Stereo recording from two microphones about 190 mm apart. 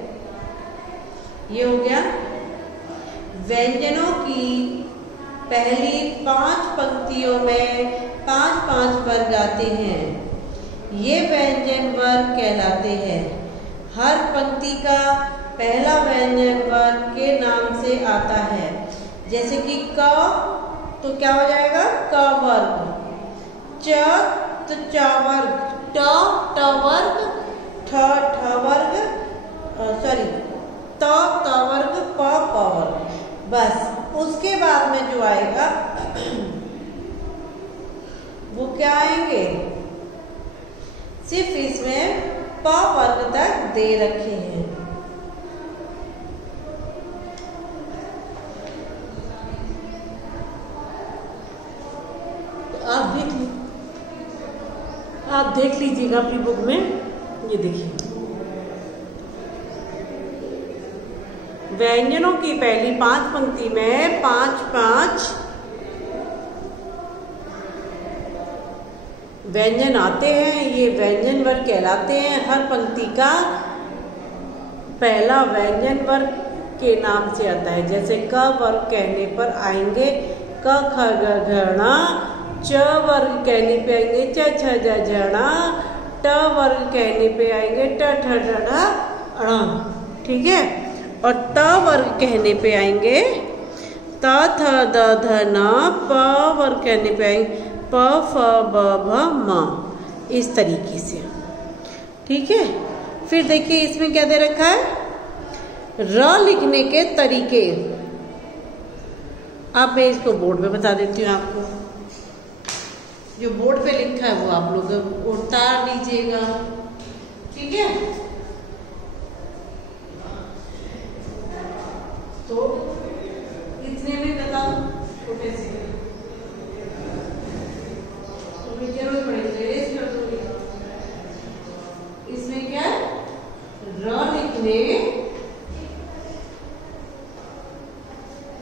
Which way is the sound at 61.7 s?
10° right (ahead or behind).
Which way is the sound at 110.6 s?
10° left (ahead or behind).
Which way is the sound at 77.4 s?
15° right (ahead or behind).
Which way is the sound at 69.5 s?
15° right (ahead or behind).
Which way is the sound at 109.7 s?
10° right (ahead or behind).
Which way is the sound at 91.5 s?
5° left (ahead or behind).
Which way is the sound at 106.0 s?
15° right (ahead or behind).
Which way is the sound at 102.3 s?
10° right (ahead or behind).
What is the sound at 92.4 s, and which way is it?
A woman's voice, centre (ahead or behind).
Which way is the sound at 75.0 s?
10° right (ahead or behind).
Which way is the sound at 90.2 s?
15° right (ahead or behind).